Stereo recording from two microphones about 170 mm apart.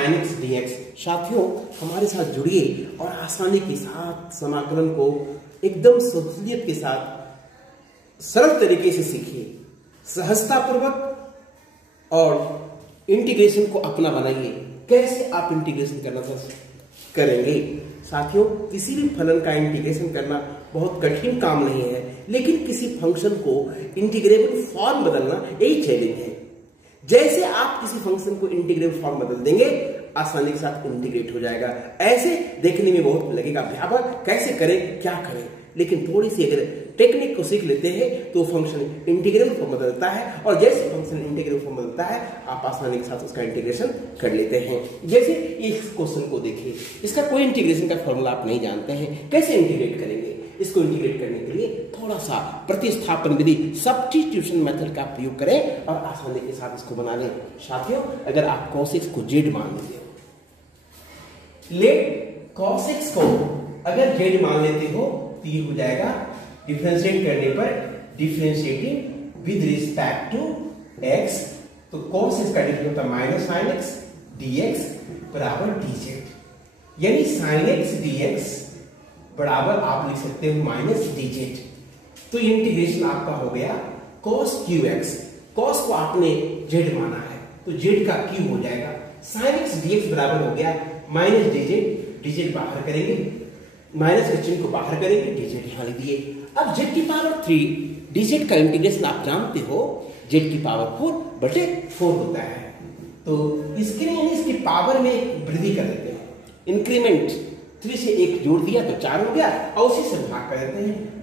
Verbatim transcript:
Sine x D x. साथियों हमारे साथ जुड़िए और आसानी के साथ समाकलन को एकदम सहूलियत के साथ सरल तरीके से सीखिए, सहजता पूर्वक और इंटीग्रेशन को अपना बनाइए। कैसे आप इंटीग्रेशन करना करेंगे? साथियों किसी भी फलन का इंटीग्रेशन करना बहुत कठिन काम नहीं है, लेकिन किसी फंक्शन को इंटीग्रेबल फॉर्म बदलना यही चैलेंज है। जैसे आप किसी फंक्शन को इंटीग्रेबल फॉर्म बदल देंगे, आसानी के साथ इंटीग्रेट हो जाएगा। ऐसे देखने में बहुत लगेगा भयावह, कैसे करें क्या करें, लेकिन थोड़ी सी अगर टेक्निक को सीख लेते हैं तो फंक्शन इंटीग्रेबल फॉर्म बदलता है, और जैसे फंक्शन इंटीग्रेबल फॉर्म बदलता है आप आसानी के साथ उसका इंटीग्रेशन कर लेते हैं। जैसे इस क्वेश्चन को देखिए, इसका कोई इंटीग्रेशन का फॉर्मूला आप नहीं जानते हैं, कैसे इंटीग्रेट करेंगे? इसको इंटीग्रेट करने के लिए थोड़ा सा प्रतिस्थापन विधि सब्स्टिट्यूशन मेथड का प्रयोग करें और आसानी के साथ इसको बना लें। साथियों अगर आप cos x को z मान लेते हो, लेट cos x को अगर z मान लेते हो तो ये हो जाएगा डिफरेंशिएट करने पर differentiating with respect to x, तो cos x का डिफरेंस होता है माइनस साइन x dx बराबर dz, यानी साइन x dx बराबर आप लिख सकते हो माइनस dz। तो इंटीग्रेशन आपका हो गया cos qx, cos को आपने z माना है तो z का q हो जाएगा, sin x dx बराबर हो गया माइनस dz, dz बाहर करेंगे, माइनस के चिन्ह को बाहर करेंगे, dz यहां लिख दिए। अब z की पावर थ्री, dz का इंटीग्रेशन आप जानते हो z की पावर फोर बटे फोर होता है, तो इसके लिए इसकी पावर में वृद्धि कर देते हैं, इंक्रीमेंट थ्री से एक जोड़ दिया तो चार हो गया और उसी से भाग कर देते हैं।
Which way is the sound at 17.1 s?
20° left (ahead or behind).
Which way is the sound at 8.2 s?
15° left (ahead or behind).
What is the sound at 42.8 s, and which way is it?
A man's voice, 15° left (ahead or behind).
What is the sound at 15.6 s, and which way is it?
A man's voice, 30° left (ahead or behind).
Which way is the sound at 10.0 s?
20° left (ahead or behind).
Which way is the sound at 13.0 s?
25° left (ahead or behind).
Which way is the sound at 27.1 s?
15° left (ahead or behind).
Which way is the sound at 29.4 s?
15° left (ahead or behind).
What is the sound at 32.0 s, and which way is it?
A man's voice, 15° left (ahead or behind).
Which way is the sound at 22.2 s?
10° left (ahead or behind).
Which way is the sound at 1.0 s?
35° left (ahead or behind).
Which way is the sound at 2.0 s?
15° left (ahead or behind).